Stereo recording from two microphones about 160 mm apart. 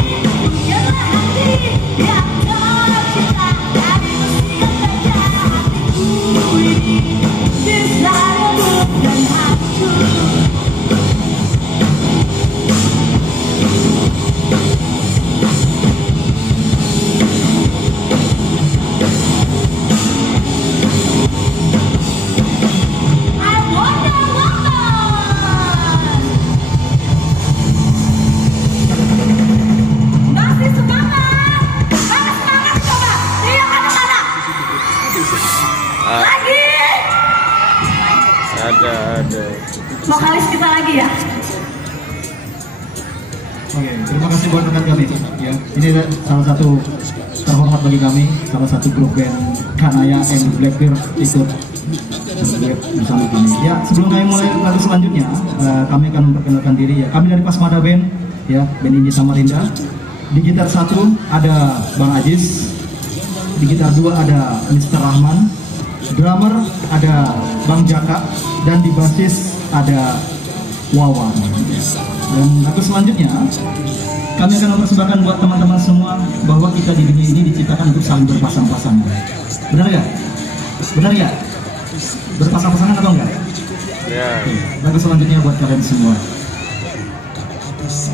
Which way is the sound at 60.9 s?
50° left (ahead or behind).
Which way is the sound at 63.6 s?
50° left (ahead or behind).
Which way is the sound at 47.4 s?
50° left (ahead or behind).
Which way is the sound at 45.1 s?
50° left (ahead or behind).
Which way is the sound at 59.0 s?
50° left (ahead or behind).